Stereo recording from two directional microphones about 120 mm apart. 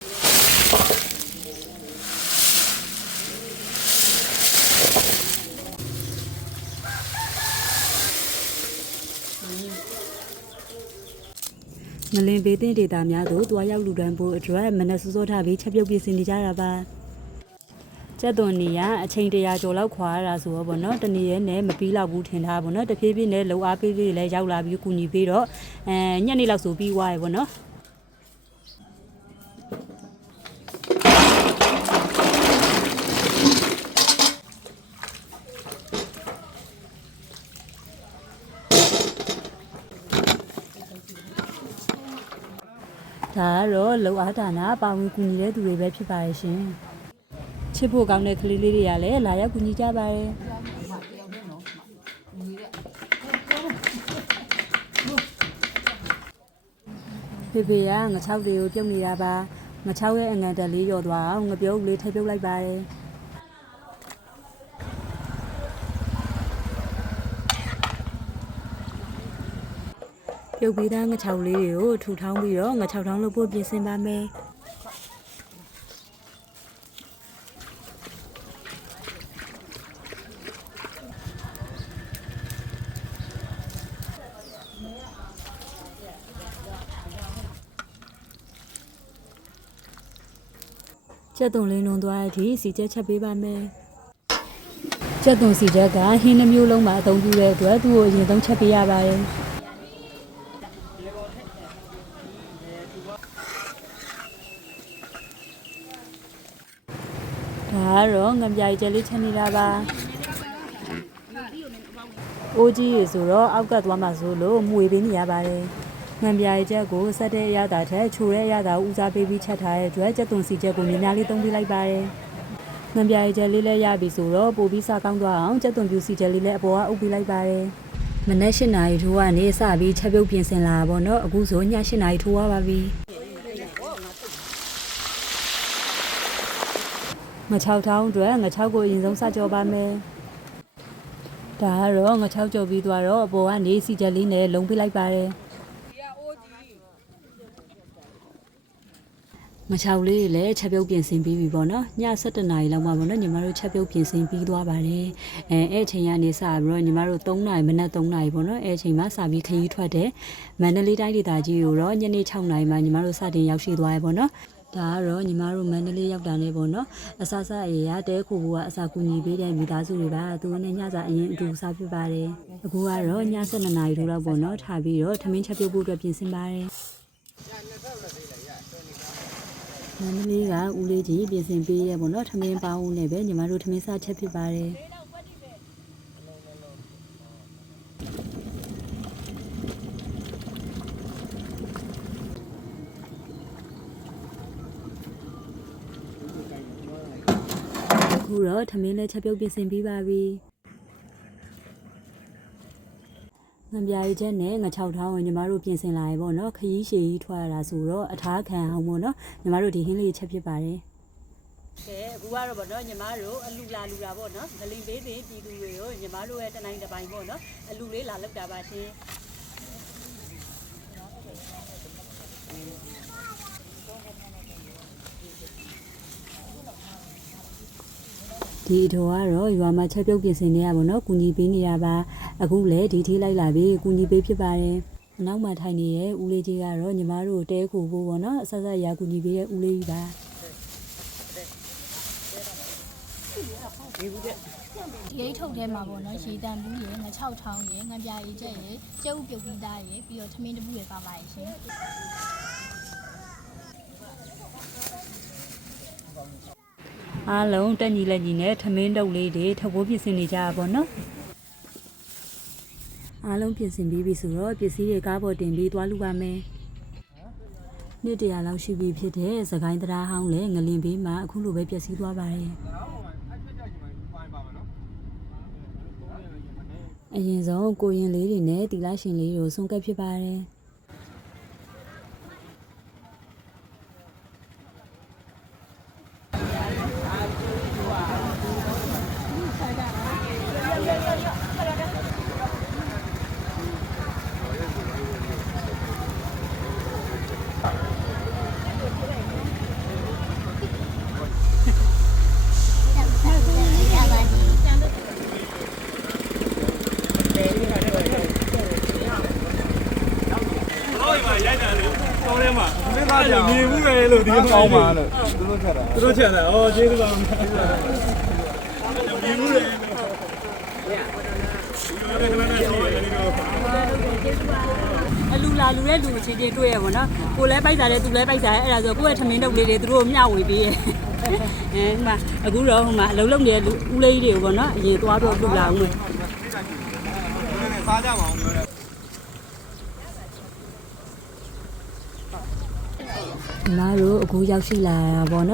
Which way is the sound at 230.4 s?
30° right (ahead or behind).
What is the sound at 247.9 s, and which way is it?
Speech, 25° left (ahead or behind).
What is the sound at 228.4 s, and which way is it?
Speech, 30° right (ahead or behind).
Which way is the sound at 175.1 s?
Centre (ahead or behind).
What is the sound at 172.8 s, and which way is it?
Speech, 10° right (ahead or behind).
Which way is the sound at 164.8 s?
15° right (ahead or behind).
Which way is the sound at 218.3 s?
15° left (ahead or behind).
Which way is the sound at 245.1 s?
20° left (ahead or behind).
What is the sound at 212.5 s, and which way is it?
Speech, 25° left (ahead or behind).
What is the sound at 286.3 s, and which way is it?
Vehicle, 10° left (ahead or behind).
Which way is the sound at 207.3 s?
30° right (ahead or behind).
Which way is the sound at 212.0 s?
15° left (ahead or behind).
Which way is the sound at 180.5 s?
15° right (ahead or behind).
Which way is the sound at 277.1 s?
40° right (ahead or behind).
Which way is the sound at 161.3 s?
35° right (ahead or behind).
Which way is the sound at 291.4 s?
10° left (ahead or behind).